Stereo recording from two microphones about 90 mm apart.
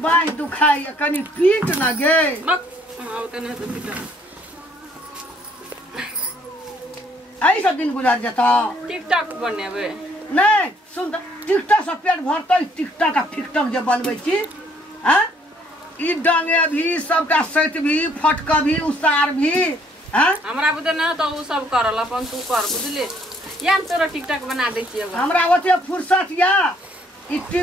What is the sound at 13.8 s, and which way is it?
Speech, 15° left (ahead or behind).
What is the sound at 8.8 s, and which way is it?
Speech, 10° right (ahead or behind).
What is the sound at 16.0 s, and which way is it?
A man's voice, 15° left (ahead or behind).